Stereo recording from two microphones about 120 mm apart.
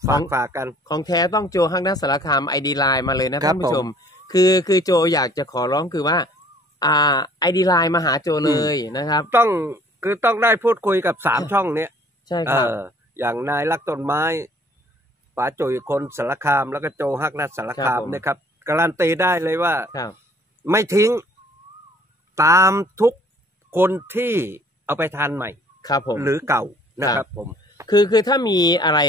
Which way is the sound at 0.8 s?
35° left (ahead or behind).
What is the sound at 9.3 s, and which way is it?
Speech, 20° right (ahead or behind).